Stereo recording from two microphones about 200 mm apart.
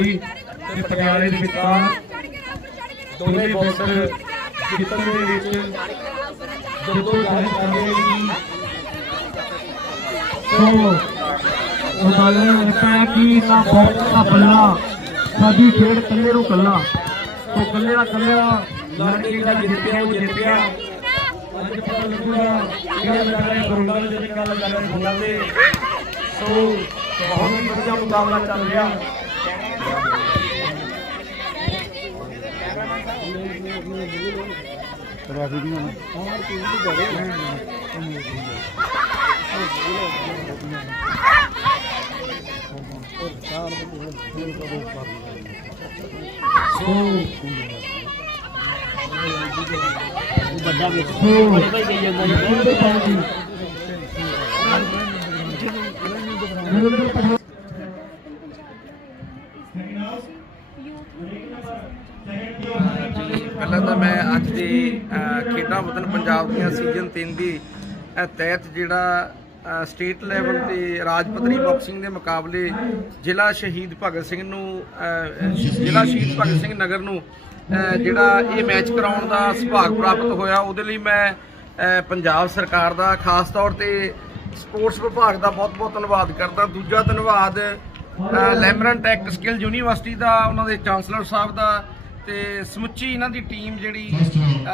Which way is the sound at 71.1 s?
15° left (ahead or behind).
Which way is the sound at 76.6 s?
5° left (ahead or behind).